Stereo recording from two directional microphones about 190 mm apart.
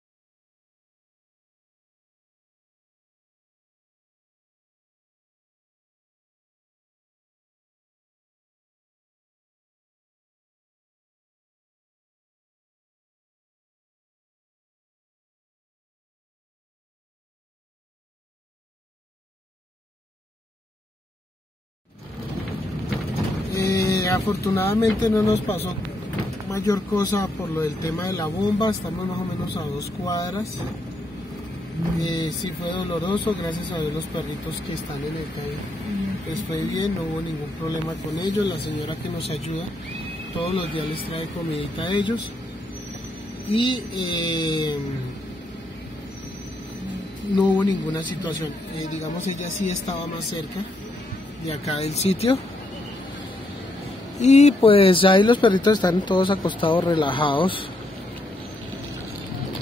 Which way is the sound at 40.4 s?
30° left (ahead or behind).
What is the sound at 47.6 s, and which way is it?
Speech, 20° left (ahead or behind).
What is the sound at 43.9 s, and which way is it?
Speech, 20° left (ahead or behind).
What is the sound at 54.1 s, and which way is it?
Speech, 35° left (ahead or behind).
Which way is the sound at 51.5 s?
35° left (ahead or behind).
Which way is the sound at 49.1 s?
40° left (ahead or behind).